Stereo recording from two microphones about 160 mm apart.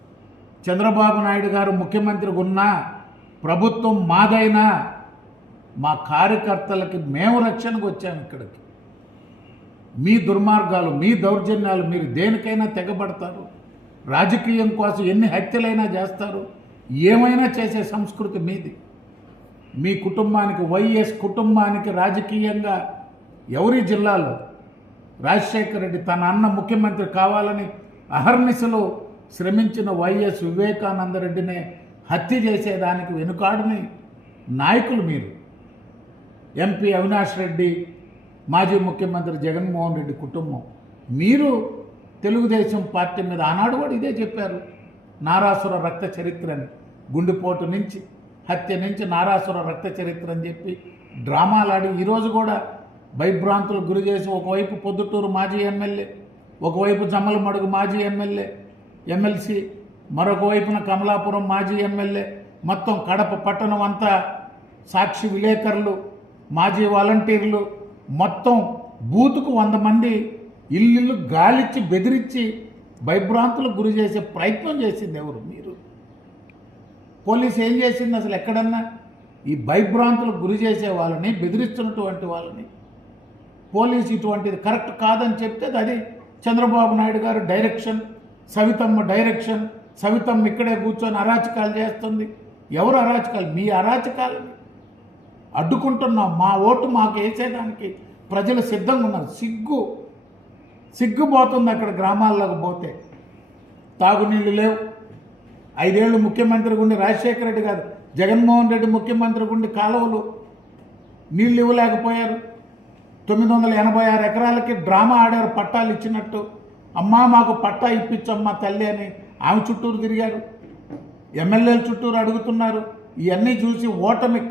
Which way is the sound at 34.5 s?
50° right (ahead or behind).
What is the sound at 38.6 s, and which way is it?
A man's voice, 45° right (ahead or behind).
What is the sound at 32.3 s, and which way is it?
A man's voice, 20° right (ahead or behind).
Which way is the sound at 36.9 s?
15° right (ahead or behind).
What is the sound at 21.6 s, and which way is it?
A man's voice, 20° right (ahead or behind).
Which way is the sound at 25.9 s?
15° right (ahead or behind).